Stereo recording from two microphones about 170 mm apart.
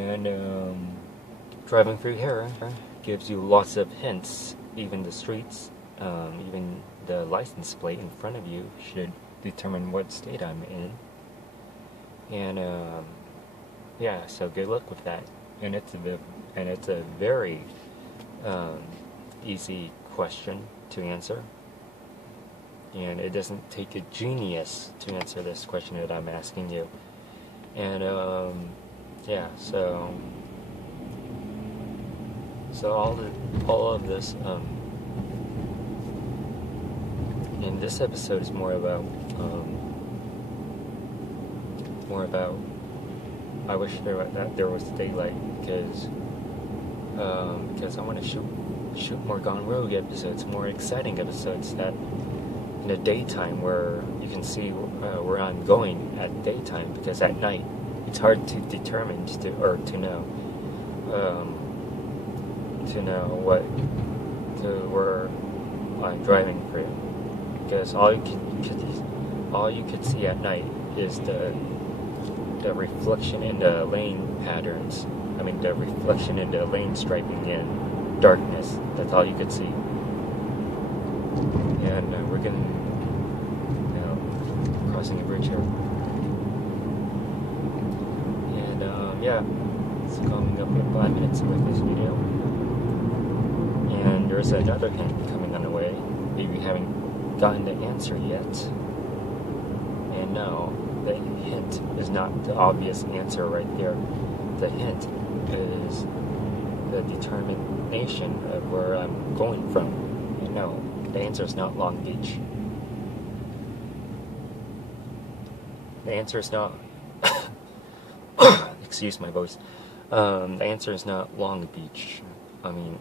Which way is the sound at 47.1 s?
20° left (ahead or behind).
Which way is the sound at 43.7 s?
25° left (ahead or behind).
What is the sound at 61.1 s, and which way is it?
Speech, 25° left (ahead or behind).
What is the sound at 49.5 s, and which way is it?
Speech, 20° left (ahead or behind).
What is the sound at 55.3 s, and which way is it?
Speech, 20° left (ahead or behind).